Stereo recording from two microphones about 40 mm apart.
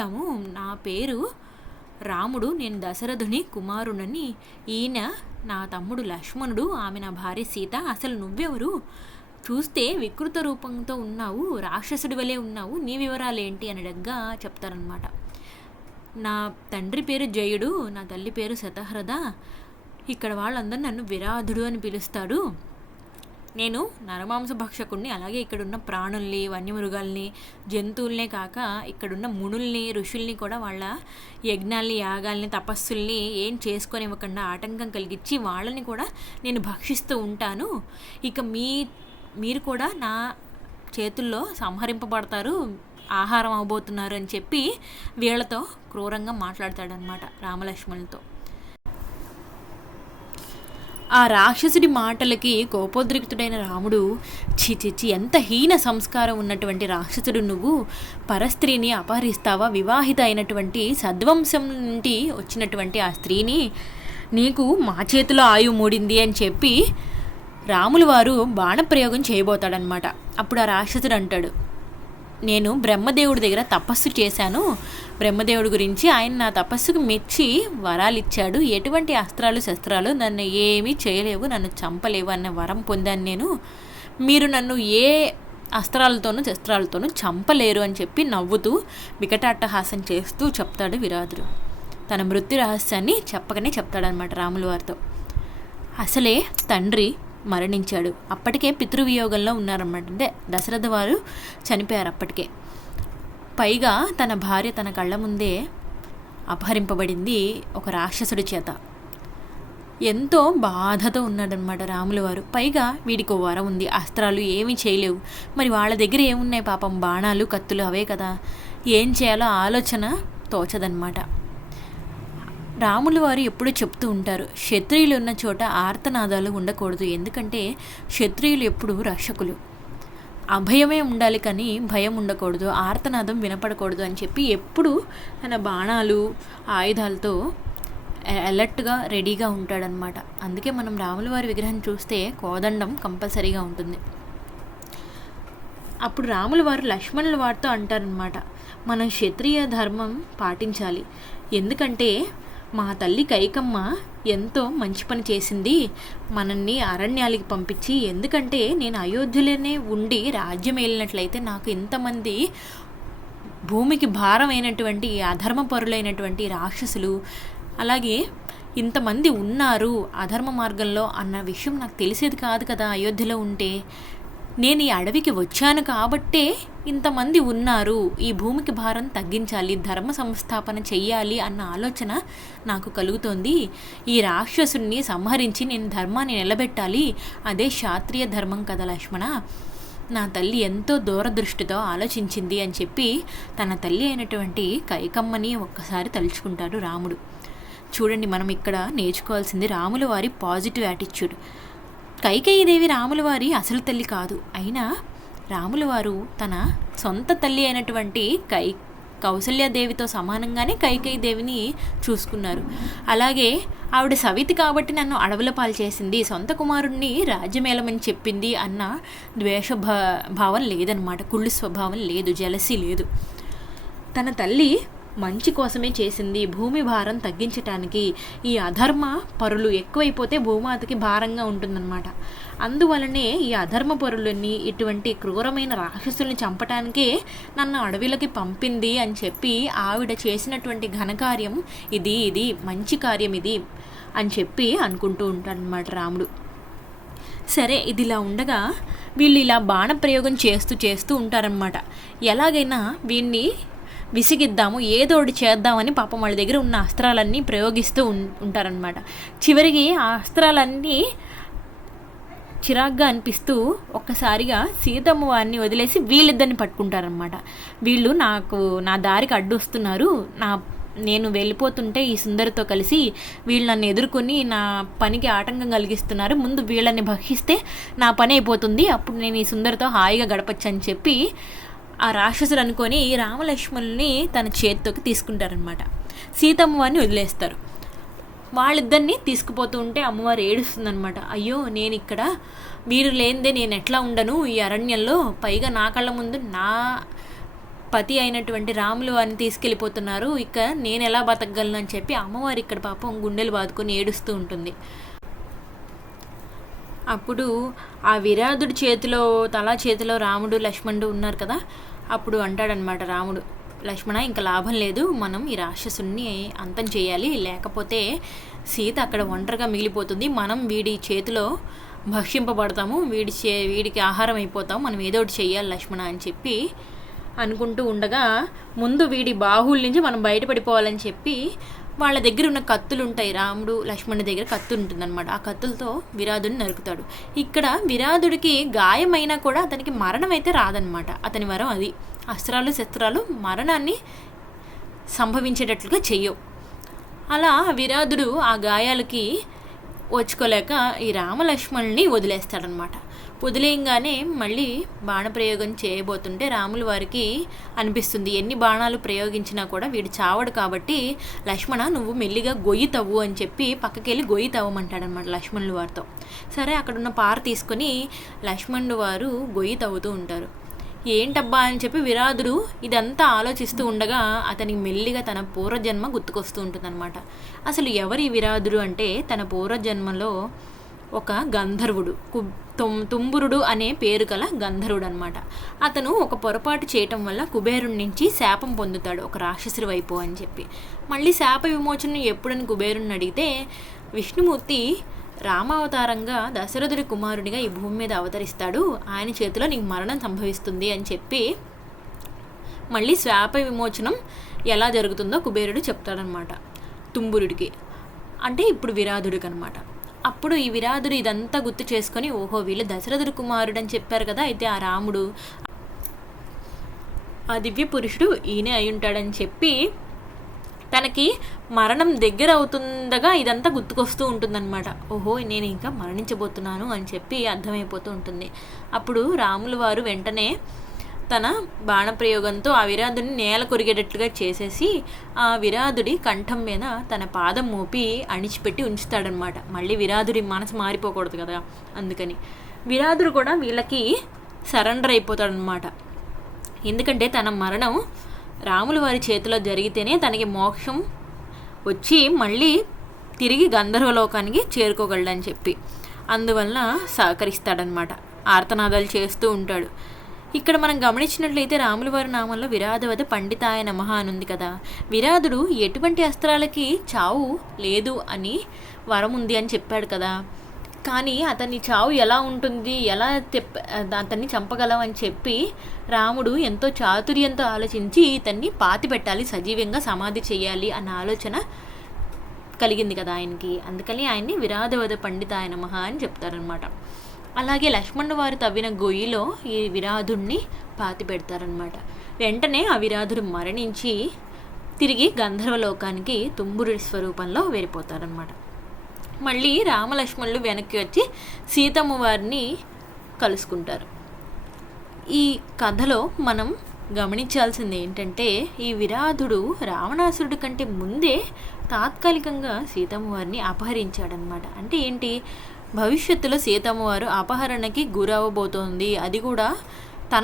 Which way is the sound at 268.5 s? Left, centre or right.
Right.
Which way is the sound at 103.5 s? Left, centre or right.
Centre.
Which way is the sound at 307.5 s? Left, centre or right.
Centre.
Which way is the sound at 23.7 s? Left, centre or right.
Centre.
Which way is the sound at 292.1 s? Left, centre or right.
Centre.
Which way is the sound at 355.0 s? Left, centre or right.
Centre.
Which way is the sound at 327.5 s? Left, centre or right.
Left.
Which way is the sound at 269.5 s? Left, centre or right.
Right.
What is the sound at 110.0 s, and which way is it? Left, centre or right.
A woman's voice, centre.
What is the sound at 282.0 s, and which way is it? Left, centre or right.
A woman's voice, centre.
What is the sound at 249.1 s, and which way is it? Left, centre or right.
Speech, right.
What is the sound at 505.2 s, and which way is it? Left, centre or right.
A woman's voice, centre.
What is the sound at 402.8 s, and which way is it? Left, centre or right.
A woman's voice, centre.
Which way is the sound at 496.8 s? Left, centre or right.
Centre.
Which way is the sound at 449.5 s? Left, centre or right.
Centre.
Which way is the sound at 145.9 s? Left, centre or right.
Centre.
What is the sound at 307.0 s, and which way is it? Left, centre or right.
A woman's voice, centre.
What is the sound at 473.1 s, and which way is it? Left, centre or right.
A woman's voice, left.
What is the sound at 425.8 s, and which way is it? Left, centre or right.
A woman's voice, centre.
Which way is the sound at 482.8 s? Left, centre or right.
Left.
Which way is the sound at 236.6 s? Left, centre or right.
Centre.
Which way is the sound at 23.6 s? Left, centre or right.
Centre.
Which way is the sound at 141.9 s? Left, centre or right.
Centre.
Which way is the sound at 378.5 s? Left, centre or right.
Left.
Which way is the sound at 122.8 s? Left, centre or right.
Centre.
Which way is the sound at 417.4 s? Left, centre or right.
Centre.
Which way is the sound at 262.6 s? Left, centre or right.
Right.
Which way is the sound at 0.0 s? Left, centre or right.
Centre.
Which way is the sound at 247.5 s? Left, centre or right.
Centre.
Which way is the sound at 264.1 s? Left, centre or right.
Right.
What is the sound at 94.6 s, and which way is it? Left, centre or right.
A woman's voice, centre.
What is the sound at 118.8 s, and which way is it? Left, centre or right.
Speech, centre.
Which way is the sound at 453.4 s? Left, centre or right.
Centre.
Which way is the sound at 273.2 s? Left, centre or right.
Centre.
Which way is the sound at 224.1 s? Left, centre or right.
Centre.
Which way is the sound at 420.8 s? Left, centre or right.
Centre.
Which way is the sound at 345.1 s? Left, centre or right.
Centre.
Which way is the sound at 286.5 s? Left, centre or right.
Centre.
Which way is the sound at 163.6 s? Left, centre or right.
Centre.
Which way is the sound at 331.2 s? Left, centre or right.
Centre.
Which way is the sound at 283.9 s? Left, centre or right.
Centre.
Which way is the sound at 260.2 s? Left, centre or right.
Right.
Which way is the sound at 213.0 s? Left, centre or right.
Centre.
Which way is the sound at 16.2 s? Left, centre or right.
Centre.